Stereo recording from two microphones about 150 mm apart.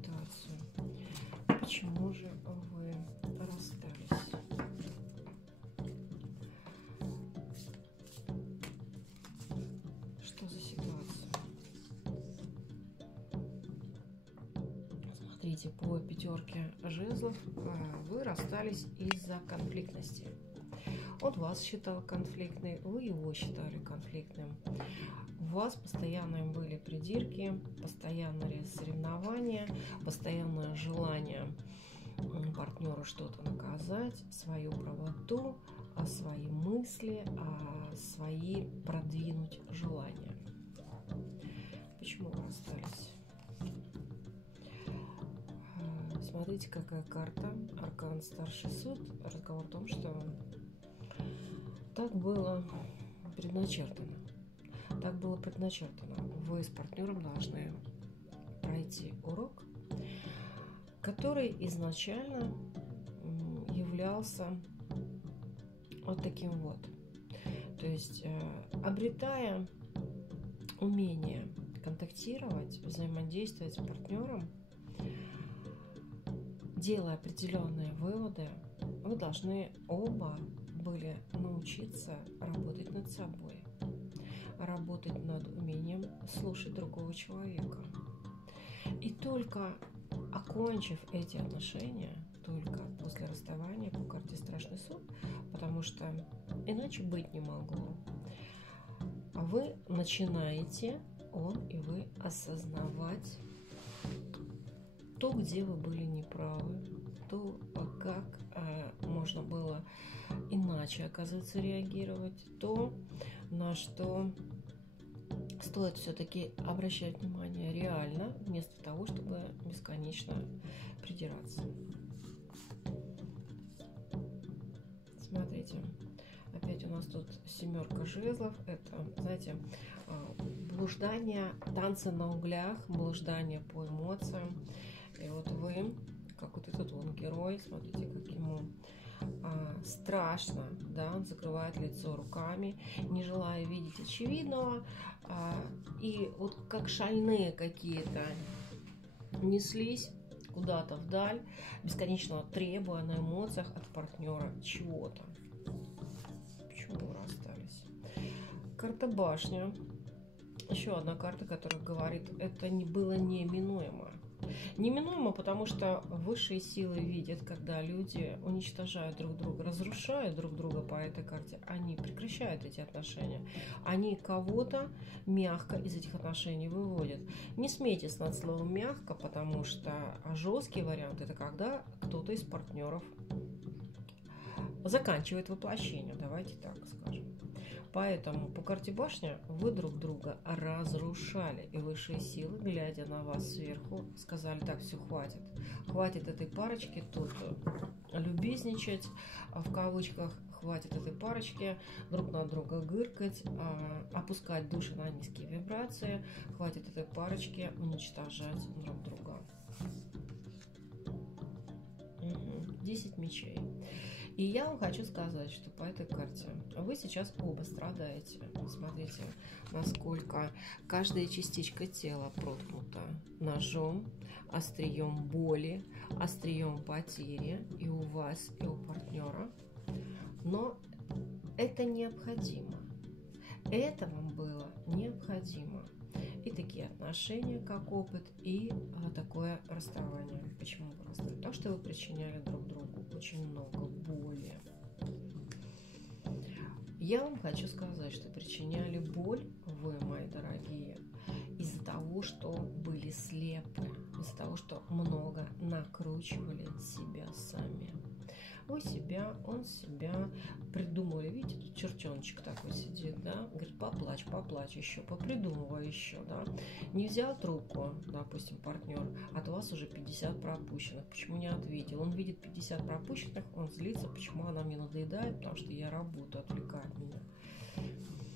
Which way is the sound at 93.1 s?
45° left (ahead or behind).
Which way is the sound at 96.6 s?
50° left (ahead or behind).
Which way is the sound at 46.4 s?
50° left (ahead or behind).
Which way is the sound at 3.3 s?
50° left (ahead or behind).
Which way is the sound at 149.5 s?
90° left.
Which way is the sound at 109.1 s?
50° left (ahead or behind).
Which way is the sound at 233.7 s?
55° left (ahead or behind).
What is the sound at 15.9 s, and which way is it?
Speech, 45° left (ahead or behind).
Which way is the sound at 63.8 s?
50° left (ahead or behind).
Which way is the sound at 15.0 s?
40° left (ahead or behind).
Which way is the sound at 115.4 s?
50° left (ahead or behind).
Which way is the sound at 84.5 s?
50° left (ahead or behind).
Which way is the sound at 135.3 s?
50° left (ahead or behind).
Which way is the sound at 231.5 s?
60° left (ahead or behind).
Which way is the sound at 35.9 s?
45° left (ahead or behind).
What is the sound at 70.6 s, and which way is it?
A woman's voice, 50° left (ahead or behind).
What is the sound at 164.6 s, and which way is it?
Speech, 55° left (ahead or behind).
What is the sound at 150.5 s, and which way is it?
Speech, 55° left (ahead or behind).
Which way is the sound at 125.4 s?
45° left (ahead or behind).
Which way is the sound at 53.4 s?
50° left (ahead or behind).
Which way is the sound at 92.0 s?
50° left (ahead or behind).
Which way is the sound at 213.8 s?
55° left (ahead or behind).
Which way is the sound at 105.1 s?
55° left (ahead or behind).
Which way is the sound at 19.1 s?
60° left (ahead or behind).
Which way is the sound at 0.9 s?
50° left (ahead or behind).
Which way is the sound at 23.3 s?
50° left (ahead or behind).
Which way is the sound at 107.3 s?
50° left (ahead or behind).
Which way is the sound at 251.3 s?
50° left (ahead or behind).